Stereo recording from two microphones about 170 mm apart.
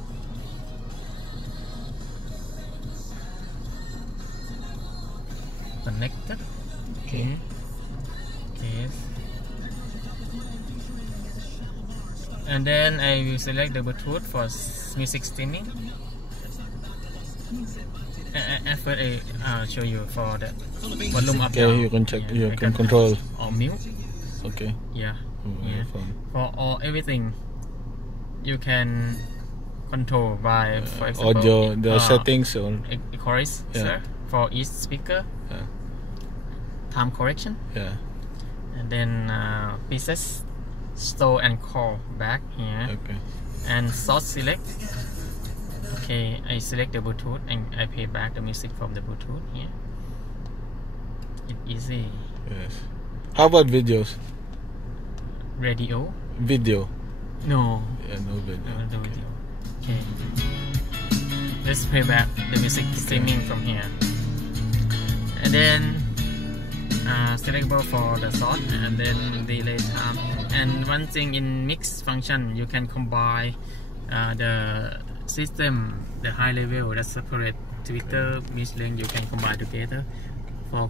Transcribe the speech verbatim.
Connected. Okay. Okay. And then I will select the Bluetooth for music streaming. After I I'll show you for the volume up. Okay, you can check. Yeah, you can, can control or mute. Okay. Yeah. Oh, yeah. For all everything, you can control by, uh, for example, audio, the uh, settings on equalizer, yeah, for each speaker. Yeah. Time correction. Yeah. And then uh, pieces, store and call back here. Okay. And source select. Okay, I select the Bluetooth and I play back the music from the Bluetooth here. It's easy. Yes. How about videos? Radio. Video. No. Yeah, no video. No, no okay. video. Okay. Let's play back the music streaming okay. from here. And then uh, selectable for the source and then delay time. And one thing in mix function, you can combine uh, the system, the high level, the separate Twitter, mix link, you can combine together for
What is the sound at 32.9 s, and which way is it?
Speech, 90° left.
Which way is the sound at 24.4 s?
35° right (ahead or behind).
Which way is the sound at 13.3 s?
75° left (ahead or behind).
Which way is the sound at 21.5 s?
35° right (ahead or behind).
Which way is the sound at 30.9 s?
35° right (ahead or behind).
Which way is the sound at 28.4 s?
90° left.